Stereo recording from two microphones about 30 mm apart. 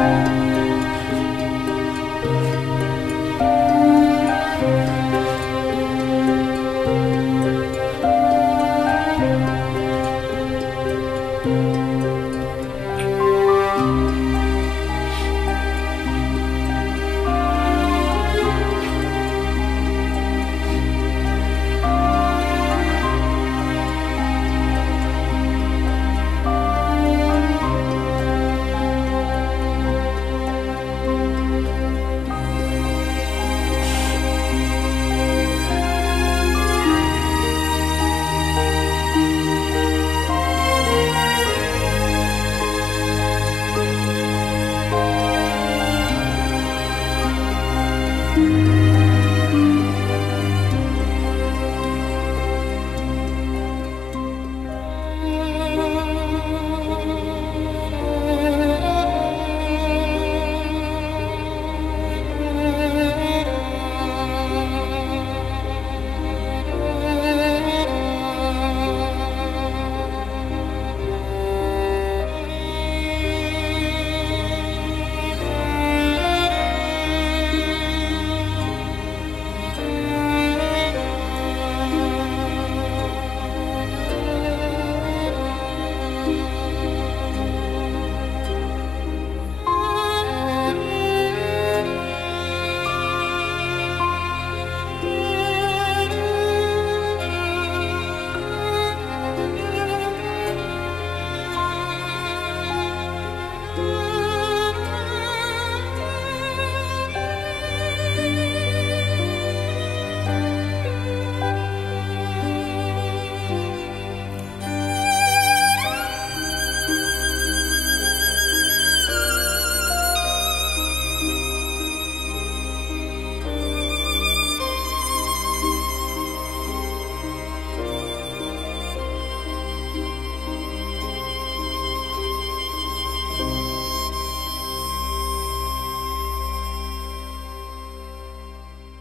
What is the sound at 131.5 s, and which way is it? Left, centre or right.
Music, centre.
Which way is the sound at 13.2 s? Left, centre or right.
Right.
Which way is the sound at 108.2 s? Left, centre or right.
Right.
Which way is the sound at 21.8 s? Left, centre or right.
Right.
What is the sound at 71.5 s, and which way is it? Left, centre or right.
Music, right.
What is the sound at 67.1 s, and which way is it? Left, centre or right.
Music, right.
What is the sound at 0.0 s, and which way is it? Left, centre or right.
Music, right.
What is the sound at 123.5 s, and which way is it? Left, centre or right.
Music, centre.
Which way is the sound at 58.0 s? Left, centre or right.
Right.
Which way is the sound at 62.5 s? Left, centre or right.
Right.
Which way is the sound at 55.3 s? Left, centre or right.
Right.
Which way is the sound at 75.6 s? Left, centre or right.
Right.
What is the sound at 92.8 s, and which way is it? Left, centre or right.
Music, right.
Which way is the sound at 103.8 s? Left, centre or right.
Centre.